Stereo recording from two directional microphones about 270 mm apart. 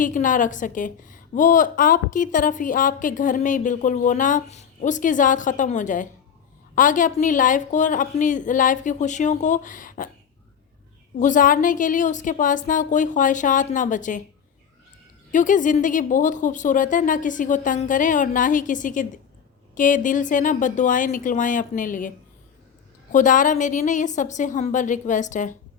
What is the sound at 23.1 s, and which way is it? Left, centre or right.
Speech, left.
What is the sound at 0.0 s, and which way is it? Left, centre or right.
A woman's voice, left.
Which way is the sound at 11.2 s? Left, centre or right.
Left.